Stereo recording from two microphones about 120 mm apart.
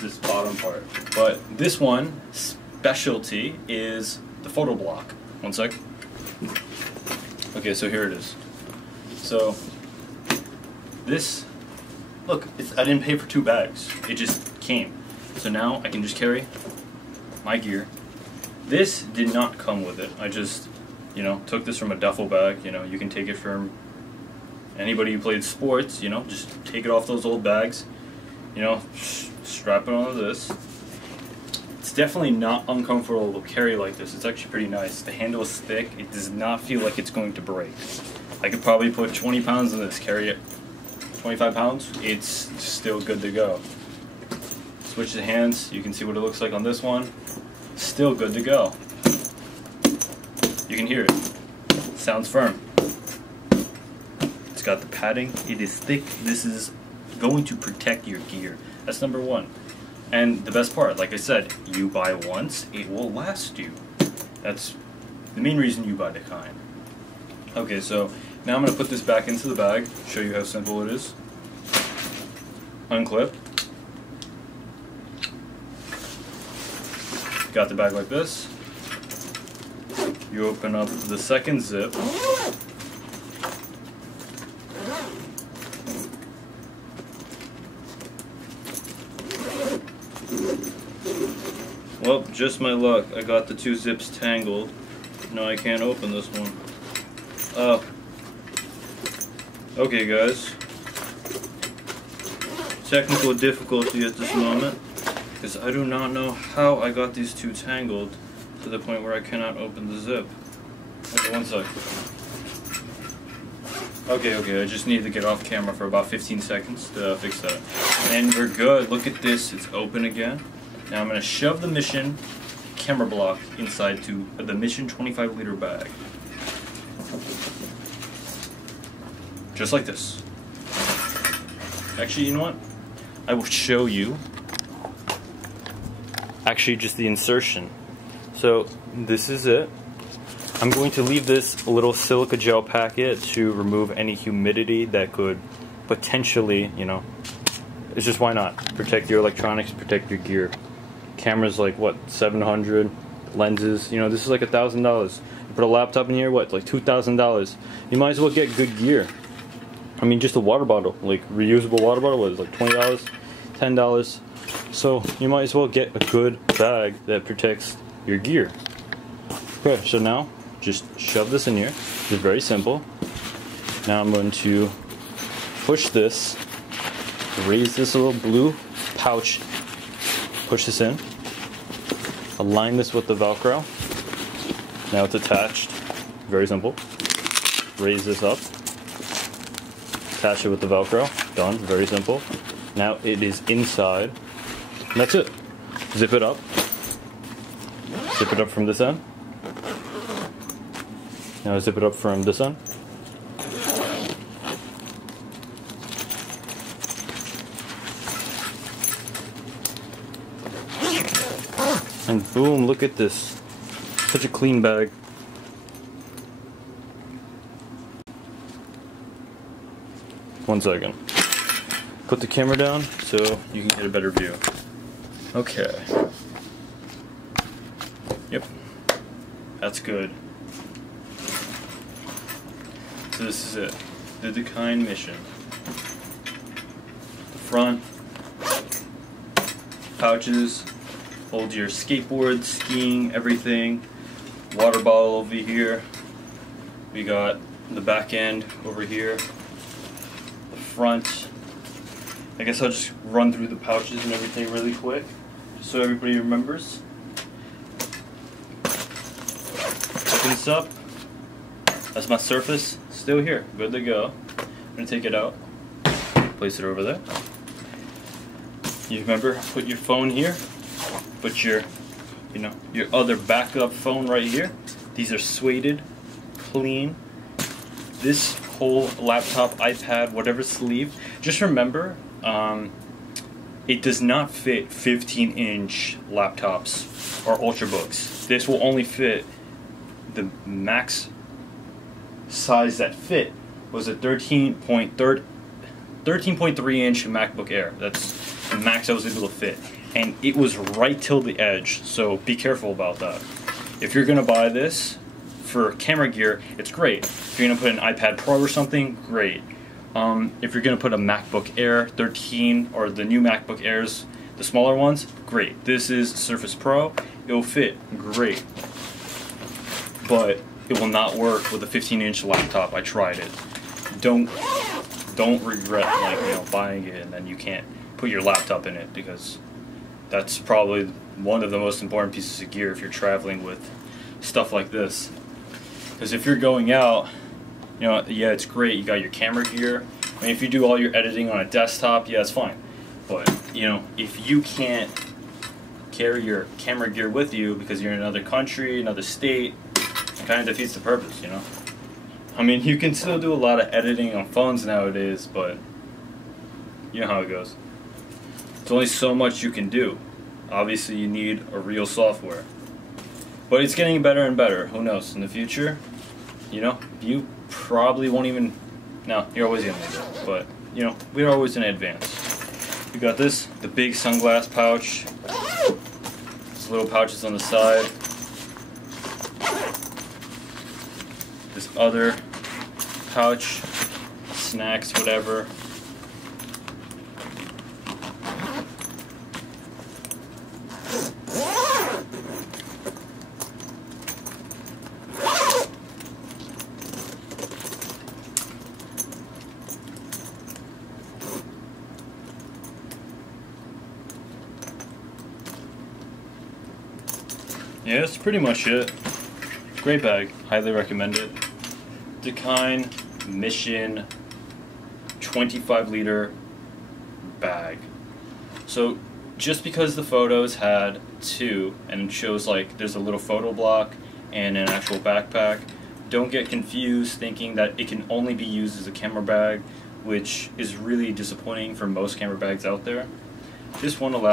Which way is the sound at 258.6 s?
Centre (ahead or behind).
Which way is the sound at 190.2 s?
20° right (ahead or behind).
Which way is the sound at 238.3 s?
Centre (ahead or behind).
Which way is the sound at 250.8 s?
10° left (ahead or behind).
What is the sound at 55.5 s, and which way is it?
Speech, 5° right (ahead or behind).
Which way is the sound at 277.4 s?
Centre (ahead or behind).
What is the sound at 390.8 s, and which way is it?
Vehicle, centre (ahead or behind).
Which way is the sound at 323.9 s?
Centre (ahead or behind).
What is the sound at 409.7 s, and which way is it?
Speech, 5° left (ahead or behind).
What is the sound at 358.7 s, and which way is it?
Speech, centre (ahead or behind).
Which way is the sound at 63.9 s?
Centre (ahead or behind).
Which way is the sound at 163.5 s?
30° right (ahead or behind).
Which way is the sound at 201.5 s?
20° right (ahead or behind).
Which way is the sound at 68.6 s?
Centre (ahead or behind).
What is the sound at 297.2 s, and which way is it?
Speech, centre (ahead or behind).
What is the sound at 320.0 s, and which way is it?
Speech, 5° left (ahead or behind).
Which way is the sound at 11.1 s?
5° right (ahead or behind).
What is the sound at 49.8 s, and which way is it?
Coin, 5° right (ahead or behind).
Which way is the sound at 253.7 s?
20° left (ahead or behind).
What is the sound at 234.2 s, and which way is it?
Speech, 10° right (ahead or behind).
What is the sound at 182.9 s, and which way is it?
Speech, 35° right (ahead or behind).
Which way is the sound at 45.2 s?
10° right (ahead or behind).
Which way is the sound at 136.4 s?
15° left (ahead or behind).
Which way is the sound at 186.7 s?
Centre (ahead or behind).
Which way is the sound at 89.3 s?
Centre (ahead or behind).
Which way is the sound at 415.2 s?
Centre (ahead or behind).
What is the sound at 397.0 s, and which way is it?
Keys jangling, centre (ahead or behind).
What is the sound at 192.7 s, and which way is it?
Speech, 30° right (ahead or behind).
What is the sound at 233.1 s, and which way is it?
Cutlery, centre (ahead or behind).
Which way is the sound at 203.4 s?
15° left (ahead or behind).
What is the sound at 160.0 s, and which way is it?
Speech, 15° right (ahead or behind).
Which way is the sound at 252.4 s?
5° left (ahead or behind).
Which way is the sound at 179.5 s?
10° left (ahead or behind).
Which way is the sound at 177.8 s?
35° right (ahead or behind).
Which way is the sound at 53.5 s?
5° left (ahead or behind).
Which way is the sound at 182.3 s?
35° right (ahead or behind).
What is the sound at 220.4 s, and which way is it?
Speech, 15° right (ahead or behind).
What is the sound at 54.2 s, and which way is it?
Vehicle, 5° right (ahead or behind).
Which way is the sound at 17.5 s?
Centre (ahead or behind).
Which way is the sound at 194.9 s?
45° right (ahead or behind).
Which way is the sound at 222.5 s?
30° right (ahead or behind).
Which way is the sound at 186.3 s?
20° right (ahead or behind).